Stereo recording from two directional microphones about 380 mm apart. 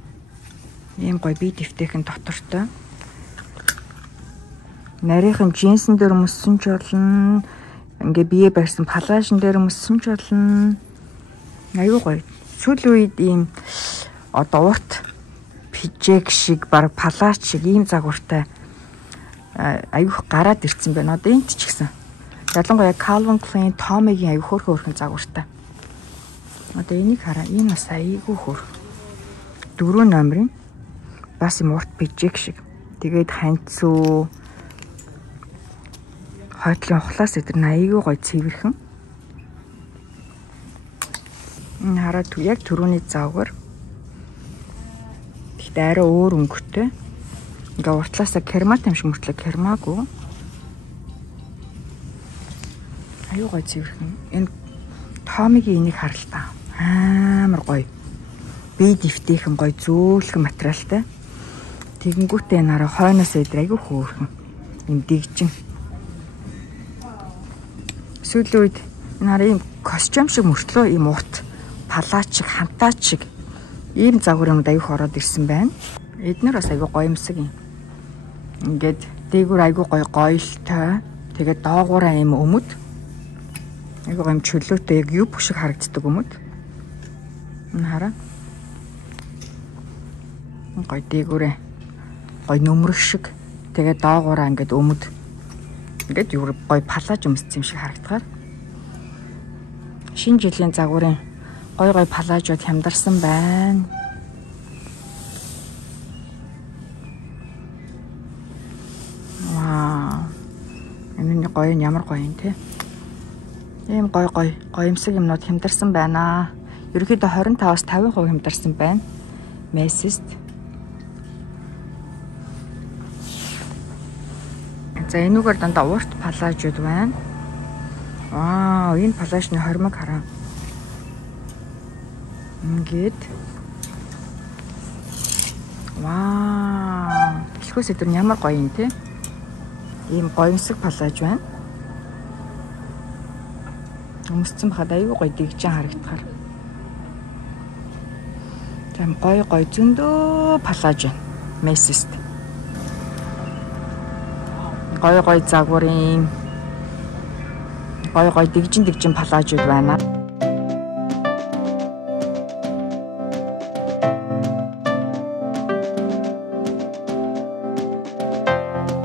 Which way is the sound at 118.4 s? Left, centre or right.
Centre.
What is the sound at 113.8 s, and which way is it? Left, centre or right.
A woman's voice, centre.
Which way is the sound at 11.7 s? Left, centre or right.
Centre.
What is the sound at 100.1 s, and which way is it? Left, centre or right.
Speech, centre.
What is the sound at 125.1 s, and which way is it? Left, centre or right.
Speech, centre.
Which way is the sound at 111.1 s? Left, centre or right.
Centre.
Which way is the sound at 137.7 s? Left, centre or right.
Centre.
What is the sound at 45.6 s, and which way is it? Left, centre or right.
Speech, centre.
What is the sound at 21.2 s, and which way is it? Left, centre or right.
Speech, centre.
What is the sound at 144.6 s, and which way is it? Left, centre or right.
Speech, left.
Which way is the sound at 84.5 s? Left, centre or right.
Centre.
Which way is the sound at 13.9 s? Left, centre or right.
Centre.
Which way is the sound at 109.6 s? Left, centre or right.
Centre.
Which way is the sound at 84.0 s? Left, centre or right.
Centre.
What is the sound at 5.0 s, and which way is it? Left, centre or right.
Speech, centre.